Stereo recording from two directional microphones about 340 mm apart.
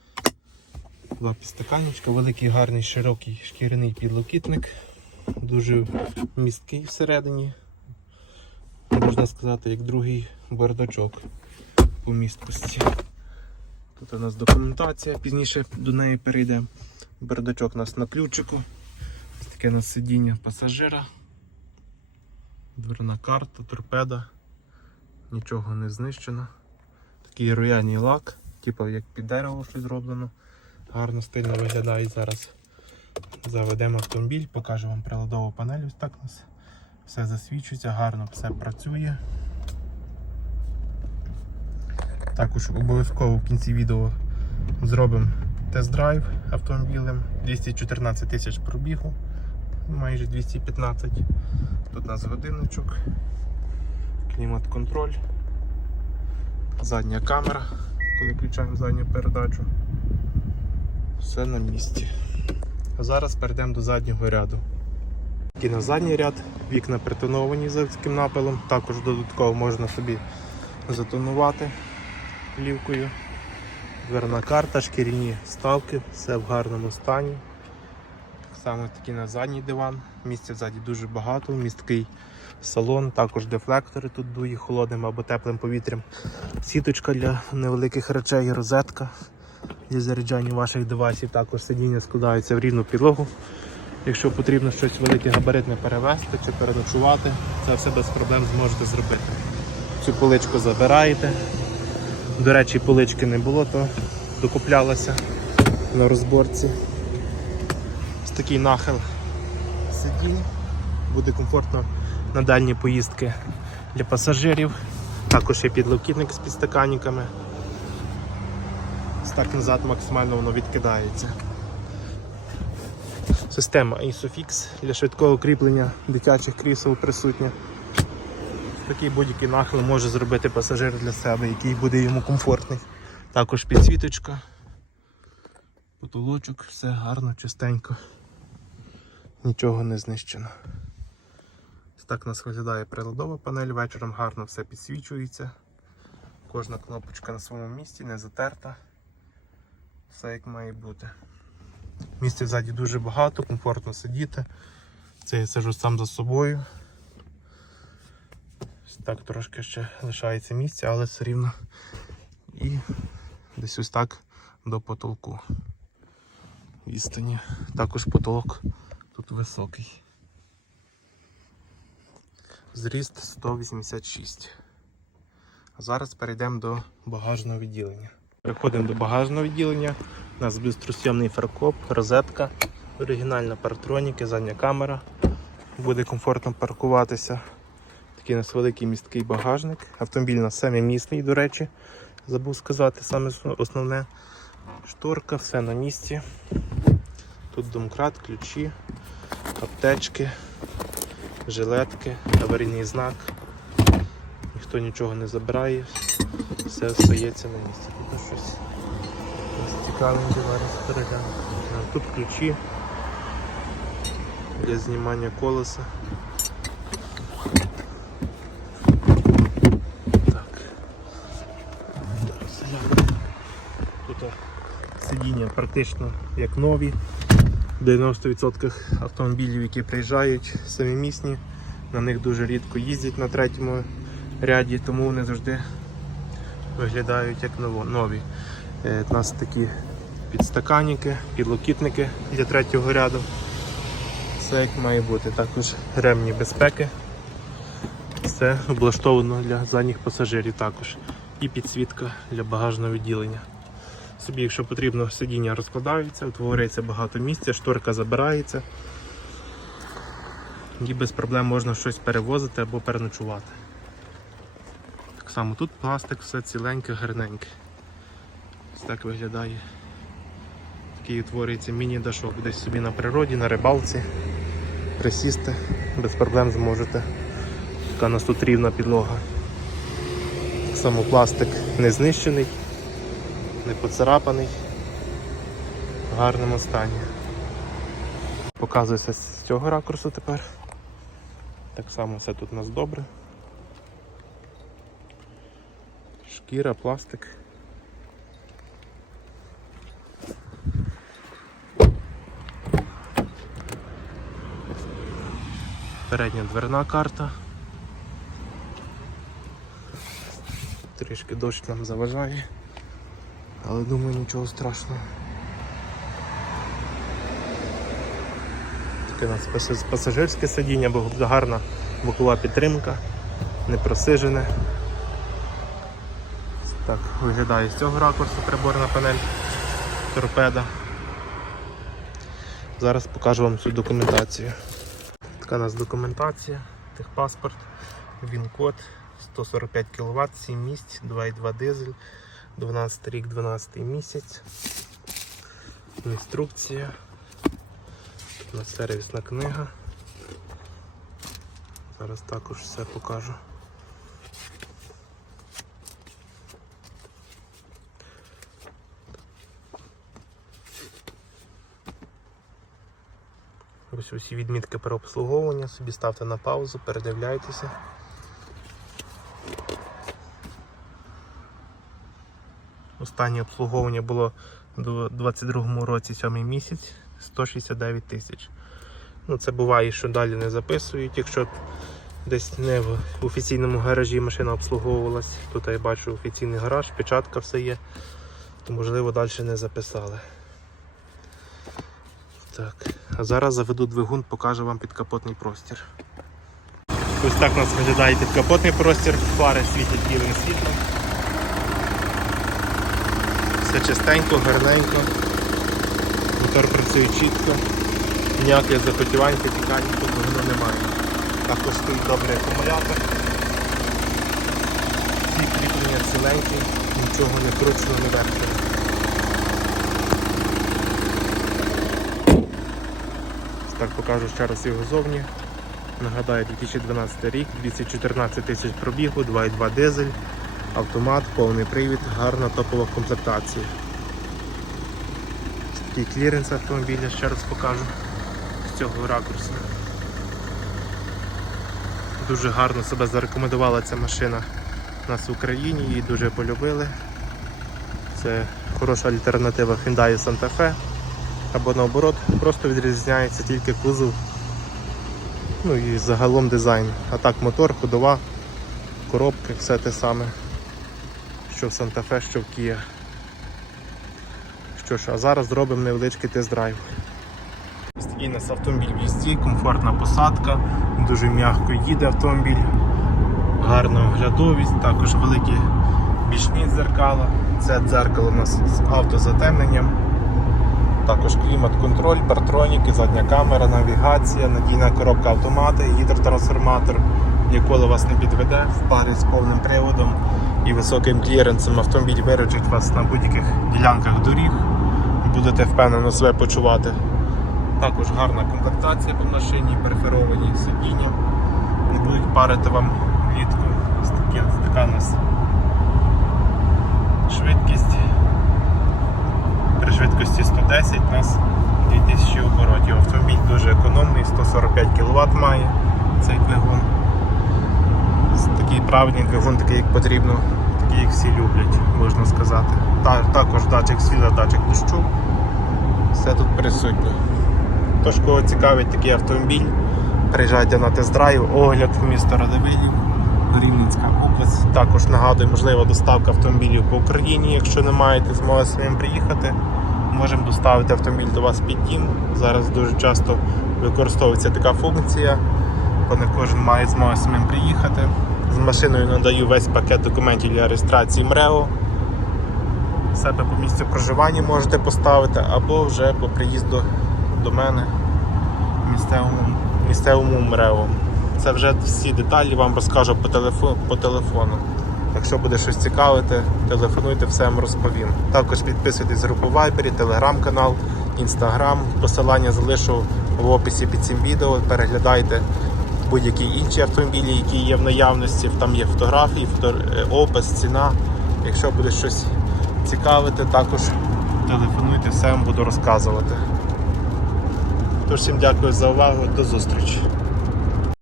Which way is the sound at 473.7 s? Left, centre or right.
Centre.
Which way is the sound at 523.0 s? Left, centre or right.
Centre.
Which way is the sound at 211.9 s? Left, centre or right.
Centre.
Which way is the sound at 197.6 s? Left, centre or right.
Centre.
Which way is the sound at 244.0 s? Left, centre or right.
Left.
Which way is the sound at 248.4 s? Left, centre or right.
Centre.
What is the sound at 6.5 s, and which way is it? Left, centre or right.
Speech, centre.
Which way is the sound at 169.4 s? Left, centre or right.
Centre.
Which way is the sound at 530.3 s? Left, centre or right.
Centre.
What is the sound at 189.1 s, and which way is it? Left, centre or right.
Speech, centre.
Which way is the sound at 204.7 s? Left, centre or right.
Centre.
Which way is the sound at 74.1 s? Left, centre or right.
Centre.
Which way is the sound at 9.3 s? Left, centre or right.
Right.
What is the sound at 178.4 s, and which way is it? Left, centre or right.
A man's voice, centre.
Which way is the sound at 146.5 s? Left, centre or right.
Centre.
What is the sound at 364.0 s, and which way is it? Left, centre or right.
Speech, centre.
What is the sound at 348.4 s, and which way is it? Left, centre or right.
Speech, centre.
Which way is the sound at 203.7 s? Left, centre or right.
Centre.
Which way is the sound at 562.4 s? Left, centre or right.
Left.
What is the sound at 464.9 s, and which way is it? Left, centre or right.
Speech, centre.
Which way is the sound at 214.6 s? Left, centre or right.
Centre.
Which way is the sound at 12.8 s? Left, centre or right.
Centre.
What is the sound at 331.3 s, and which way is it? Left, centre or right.
Vehicle, centre.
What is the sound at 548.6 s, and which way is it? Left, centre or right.
Speech, centre.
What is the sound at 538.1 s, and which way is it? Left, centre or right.
Speech, centre.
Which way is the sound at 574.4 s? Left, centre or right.
Centre.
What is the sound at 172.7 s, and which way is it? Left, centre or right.
Speech, centre.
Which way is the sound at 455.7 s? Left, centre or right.
Centre.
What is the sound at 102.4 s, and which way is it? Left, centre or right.
Speech, centre.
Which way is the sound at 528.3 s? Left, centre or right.
Left.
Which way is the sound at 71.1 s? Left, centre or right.
Centre.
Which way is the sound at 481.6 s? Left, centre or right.
Centre.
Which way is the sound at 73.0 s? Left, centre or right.
Left.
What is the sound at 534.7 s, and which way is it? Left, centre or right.
Speech, centre.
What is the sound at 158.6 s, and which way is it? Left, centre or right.
Speech, centre.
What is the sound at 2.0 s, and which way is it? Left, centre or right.
Speech, right.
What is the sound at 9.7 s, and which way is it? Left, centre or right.
Speech, centre.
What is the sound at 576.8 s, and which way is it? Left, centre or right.
Speech, centre.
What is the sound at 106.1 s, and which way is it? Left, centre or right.
Speech, centre.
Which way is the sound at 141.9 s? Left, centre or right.
Centre.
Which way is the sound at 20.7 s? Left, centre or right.
Right.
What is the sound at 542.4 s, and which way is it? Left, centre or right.
Speech, left.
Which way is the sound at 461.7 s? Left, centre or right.
Centre.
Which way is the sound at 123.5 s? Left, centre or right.
Centre.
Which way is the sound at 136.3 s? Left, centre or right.
Centre.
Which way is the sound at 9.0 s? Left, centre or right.
Centre.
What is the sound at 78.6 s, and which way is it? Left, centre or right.
Speech, centre.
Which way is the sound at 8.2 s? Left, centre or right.
Centre.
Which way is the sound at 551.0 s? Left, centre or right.
Centre.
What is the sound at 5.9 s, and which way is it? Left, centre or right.
Speech, centre.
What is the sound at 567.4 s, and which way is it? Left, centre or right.
Speech, centre.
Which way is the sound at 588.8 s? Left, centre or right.
Left.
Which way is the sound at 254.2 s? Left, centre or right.
Centre.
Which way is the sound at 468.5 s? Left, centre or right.
Centre.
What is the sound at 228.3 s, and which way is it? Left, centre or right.
Speech, centre.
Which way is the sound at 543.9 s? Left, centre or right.
Left.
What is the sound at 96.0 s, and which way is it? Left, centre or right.
Speech, centre.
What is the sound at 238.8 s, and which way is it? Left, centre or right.
Speech, centre.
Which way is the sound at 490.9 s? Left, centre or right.
Centre.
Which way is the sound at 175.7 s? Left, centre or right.
Centre.